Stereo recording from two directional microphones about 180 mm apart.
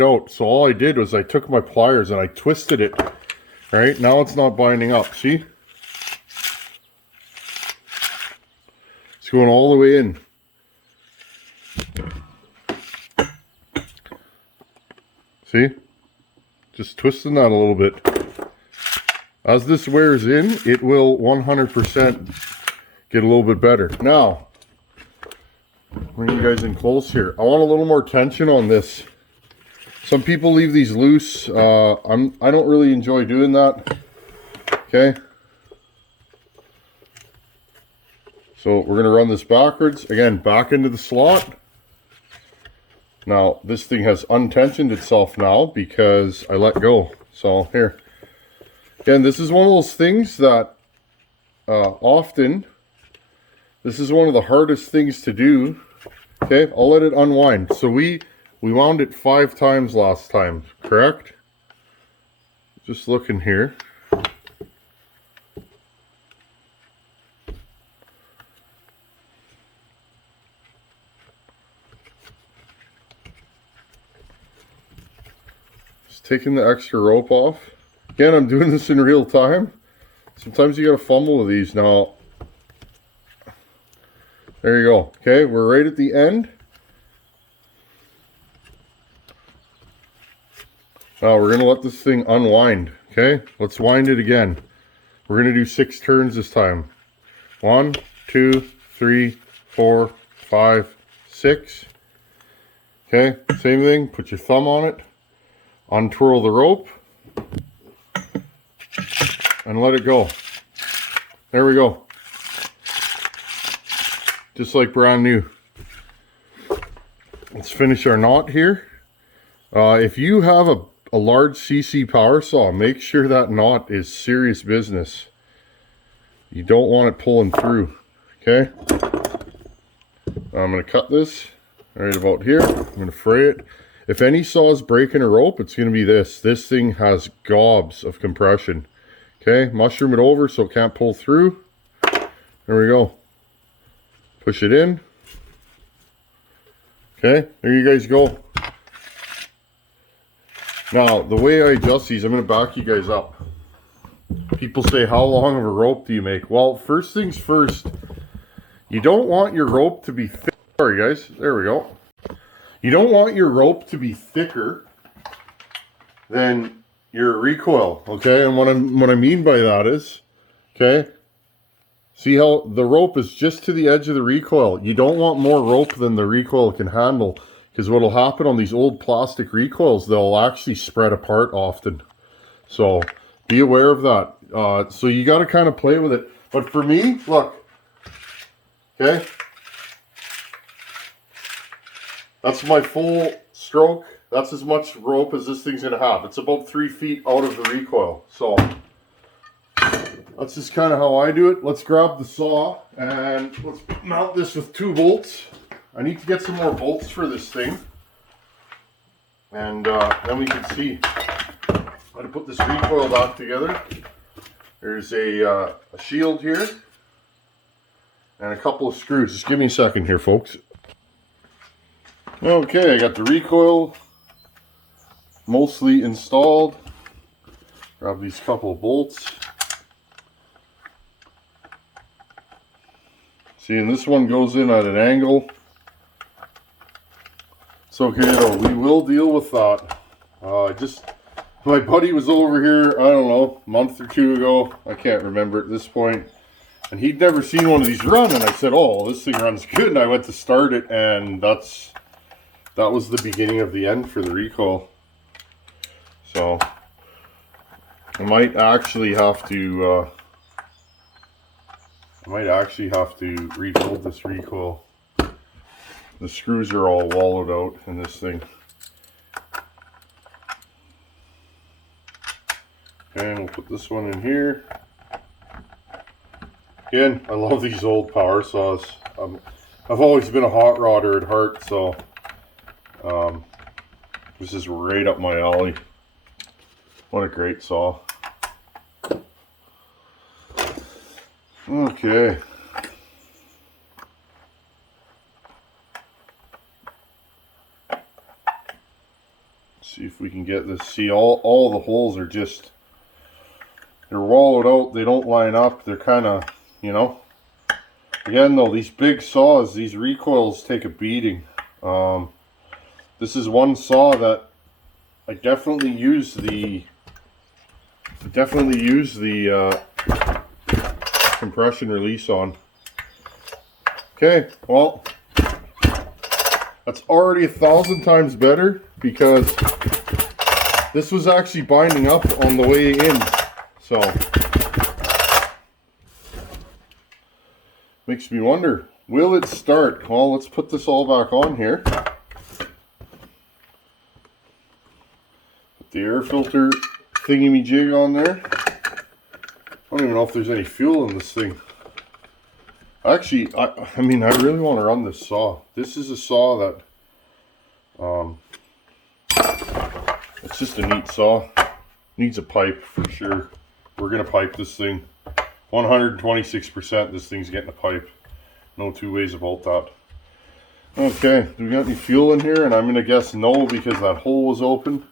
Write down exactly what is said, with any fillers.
out. So all I did was I took my pliers and I twisted it. All right, now it's not binding up. See? It's going all the way in. See? Just twisting that a little bit. As this wears in, it will one hundred percent get a little bit better. Now, bring you guys in close here. I want a little more tension on this. Some people leave these loose. Uh, I'm, I don't really enjoy doing that. Okay. So we're going to run this backwards. Again, back into the slot. Now, this thing has untensioned itself now because I let go. So, here. Again, this is one of those things that uh, often, this is one of the hardest things to do. Okay, I'll let it unwind. So we, we wound it five times last time, correct? Just looking here. Taking the extra rope off. Again, I'm doing this in real time. Sometimes you gotta fumble with these. Now, there you go. Okay, we're right at the end. Now we're gonna let this thing unwind. Okay, let's wind it again. We're gonna do six turns this time. One, two, three, four, five, six. Okay, same thing. Put your thumb on it. Untwirl the rope and let it go. There we go. Just like brand new. Let's finish our knot here. Uh, if you have a, a large C C power saw, make sure that knot is serious business. You don't want it pulling through. Okay. Now I'm going to cut this right about here. I'm going to fray it. If any saw is breaking a rope, it's going to be this. This thing has gobs of compression. Okay, mushroom it over so it can't pull through. There we go. Push it in. Okay, there you guys go. Now, the way I adjust these, I'm going to back you guys up. People say, how long of a rope do you make? Well, first things first, you don't want your rope to be thick. Sorry guys, there we go. You don't want your rope to be thicker than your recoil, okay? And what, I'm, what I mean by that is, okay, see how the rope is just to the edge of the recoil. You don't want more rope than the recoil can handle, because what will happen on these old plastic recoils, they'll actually spread apart often. So be aware of that. Uh, so you got to kind of play with it. But for me, look, okay? That's my full stroke. That's as much rope as this thing's going to have. It's about three feet out of the recoil. So That's just kind of how I do it. Let's grab the saw and let's mount this with two bolts. I need to get some more bolts for this thing. And uh, then we can see how to put this recoil back together. There's a, uh, a shield here and a couple of screws. Just give me a second here, folks. Okay, I got the recoil mostly installed. Grab these couple of bolts. See, and this one goes in at an angle. It's okay though, we will deal with that. Uh, just, my buddy was over here, I don't know, a month or two ago. I can't remember at this point. And he'd never seen one of these run, and I said, oh, this thing runs good. And I went to start it, and that's, that was the beginning of the end for the recoil. So, I might actually have to, uh, I might actually have to rebuild this recoil. The screws are all wallowed out in this thing. Okay, and we'll put this one in here. Again, I love these old power saws. Um, I've always been a hot rodder at heart, so um, this is right up my alley. What a great saw. Okay. See if we can get this. See, all, all the holes are just, they're wallowed out. They don't line up. They're kind of, you know. Again, though, these big saws, these recoils take a beating. Um, this is one saw that I definitely use the, definitely use the uh, compression release on. Okay, well, that's already a thousand times better because this was actually binding up on the way in. So, makes me wonder, will it start? Well, let's put this all back on here. Put the air filter thingy-me-jig on there. I don't even know if there's any fuel in this thing. Actually, I, I mean, I really want to run this saw. This is a saw that, um, it's just a neat saw. Needs a pipe for sure. We're going to pipe this thing. one hundred twenty-six percent this thing's getting a pipe. No two ways about that. Okay, do we got any fuel in here? And I'm going to guess no because that hole was open.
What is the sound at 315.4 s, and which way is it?
Speech, 35° left (ahead or behind).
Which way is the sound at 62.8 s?
50° left (ahead or behind).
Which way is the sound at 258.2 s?
50° left (ahead or behind).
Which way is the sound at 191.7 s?
Centre (ahead or behind).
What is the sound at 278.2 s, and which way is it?
Speech, 40° left (ahead or behind).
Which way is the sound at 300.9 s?
35° left (ahead or behind).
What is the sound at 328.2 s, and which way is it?
Speech, 60° left (ahead or behind).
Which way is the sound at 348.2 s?
10° left (ahead or behind).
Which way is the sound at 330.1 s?
5° left (ahead or behind).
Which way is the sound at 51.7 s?
90° left.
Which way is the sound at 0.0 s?
50° left (ahead or behind).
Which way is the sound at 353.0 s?
40° left (ahead or behind).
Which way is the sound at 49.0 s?
90° left.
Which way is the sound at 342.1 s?
15° left (ahead or behind).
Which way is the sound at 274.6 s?
10° left (ahead or behind).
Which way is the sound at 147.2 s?
65° left (ahead or behind).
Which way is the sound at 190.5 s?
Centre (ahead or behind).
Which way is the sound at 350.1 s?
35° left (ahead or behind).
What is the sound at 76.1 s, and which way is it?
Speech, 90° left.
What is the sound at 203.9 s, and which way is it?
Speech, 70° right (ahead or behind).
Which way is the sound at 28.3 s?
85° left.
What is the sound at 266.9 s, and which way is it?
Speech, 10° left (ahead or behind).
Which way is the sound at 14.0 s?
90° left.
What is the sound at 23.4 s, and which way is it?
Speech, 90° left.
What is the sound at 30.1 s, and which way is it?
Speech, 90° left.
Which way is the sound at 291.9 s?
35° left (ahead or behind).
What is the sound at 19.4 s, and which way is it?
Speech, 65° left (ahead or behind).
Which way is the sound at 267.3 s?
40° left (ahead or behind).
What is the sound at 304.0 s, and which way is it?
Speech, 35° left (ahead or behind).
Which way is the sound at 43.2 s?
85° left.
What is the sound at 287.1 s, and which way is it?
Speech, 35° left (ahead or behind).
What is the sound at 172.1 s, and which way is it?
Speech, 35° left (ahead or behind).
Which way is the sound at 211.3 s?
Centre (ahead or behind).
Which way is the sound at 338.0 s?
45° left (ahead or behind).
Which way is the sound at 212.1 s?
5° left (ahead or behind).